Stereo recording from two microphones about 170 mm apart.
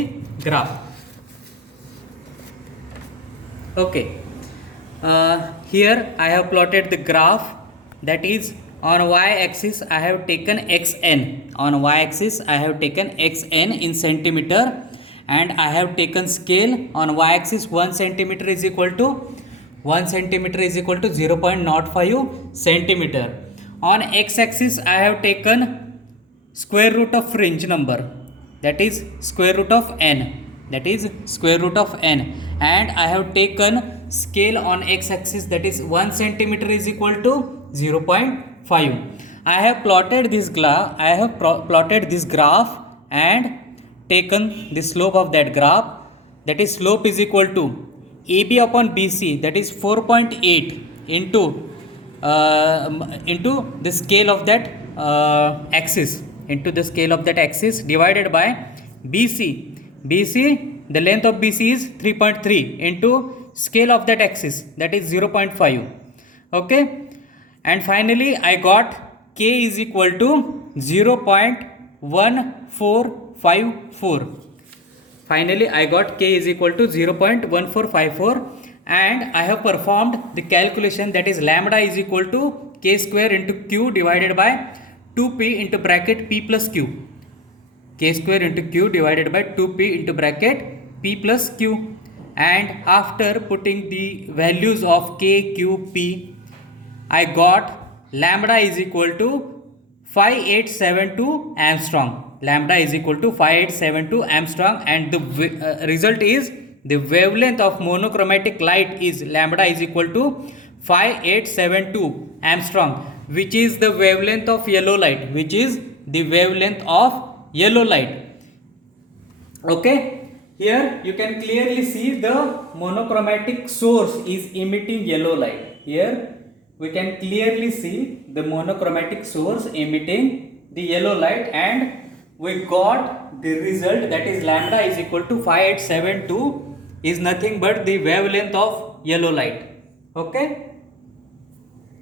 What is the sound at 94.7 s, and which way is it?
A woman's voice, 50° left (ahead or behind).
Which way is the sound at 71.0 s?
45° left (ahead or behind).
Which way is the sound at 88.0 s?
55° left (ahead or behind).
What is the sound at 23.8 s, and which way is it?
A woman's voice, 45° left (ahead or behind).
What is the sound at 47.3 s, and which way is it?
Speech, 40° left (ahead or behind).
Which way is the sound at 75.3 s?
70° left (ahead or behind).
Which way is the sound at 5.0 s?
65° left (ahead or behind).